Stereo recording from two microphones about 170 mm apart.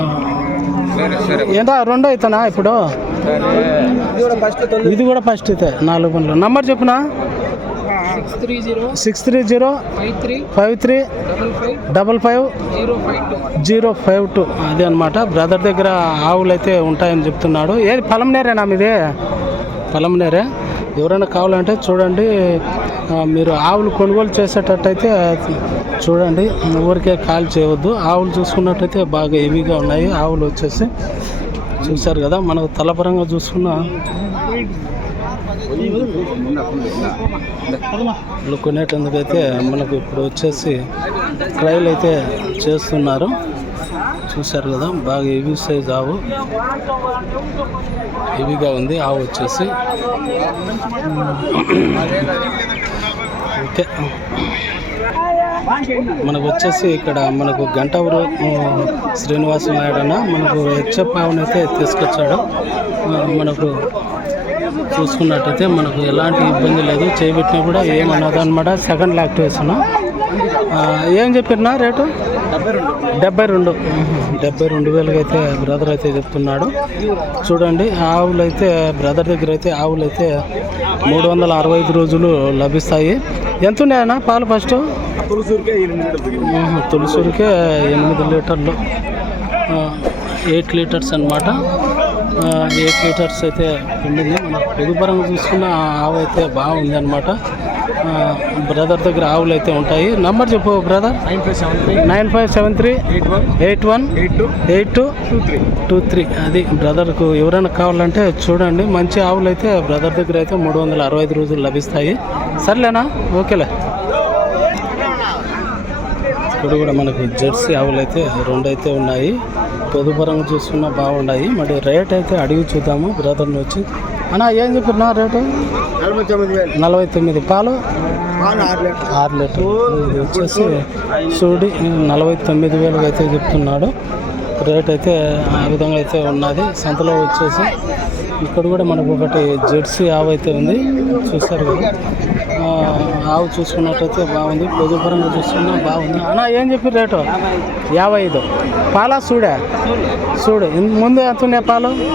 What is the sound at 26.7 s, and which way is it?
Speech, 10° right (ahead or behind).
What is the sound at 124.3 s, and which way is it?
Speech, 20° right (ahead or behind).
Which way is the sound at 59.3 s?
Centre (ahead or behind).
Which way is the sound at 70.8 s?
Centre (ahead or behind).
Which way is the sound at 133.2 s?
30° right (ahead or behind).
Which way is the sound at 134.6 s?
15° right (ahead or behind).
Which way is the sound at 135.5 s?
Centre (ahead or behind).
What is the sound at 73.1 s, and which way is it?
Speech, 10° right (ahead or behind).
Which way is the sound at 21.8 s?
5° right (ahead or behind).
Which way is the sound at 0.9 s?
85° right.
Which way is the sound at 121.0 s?
5° right (ahead or behind).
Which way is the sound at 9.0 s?
20° right (ahead or behind).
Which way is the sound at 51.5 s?
10° right (ahead or behind).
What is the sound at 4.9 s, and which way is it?
Speech, 35° right (ahead or behind).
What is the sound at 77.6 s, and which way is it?
Speech, 5° right (ahead or behind).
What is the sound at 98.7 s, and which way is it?
Speech, centre (ahead or behind).